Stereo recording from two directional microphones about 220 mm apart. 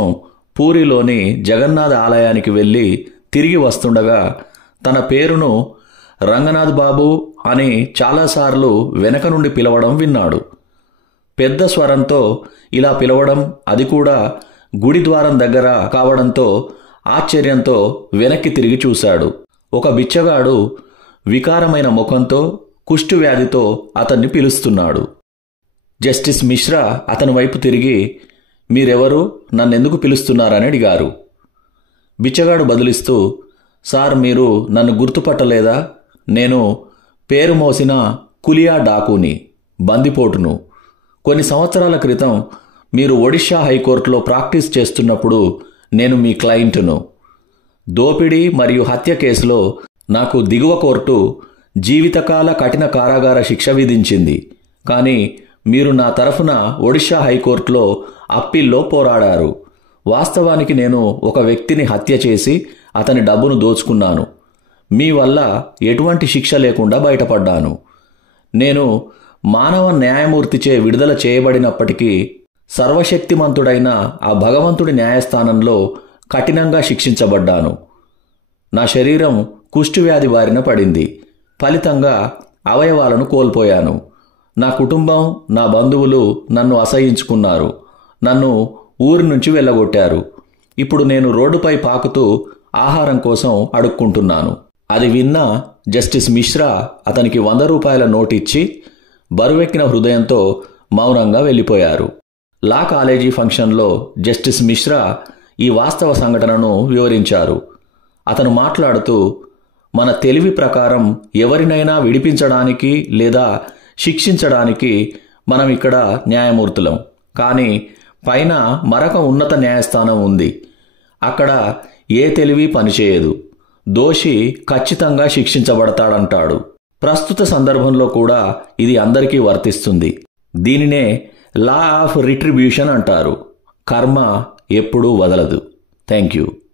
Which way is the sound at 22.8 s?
50° left (ahead or behind).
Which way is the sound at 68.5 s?
45° left (ahead or behind).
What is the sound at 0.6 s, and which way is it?
A man's voice, 50° left (ahead or behind).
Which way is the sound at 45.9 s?
45° left (ahead or behind).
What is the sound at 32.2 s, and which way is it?
Speech, 45° left (ahead or behind).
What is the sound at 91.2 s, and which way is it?
Speech, 50° left (ahead or behind).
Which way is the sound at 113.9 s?
50° left (ahead or behind).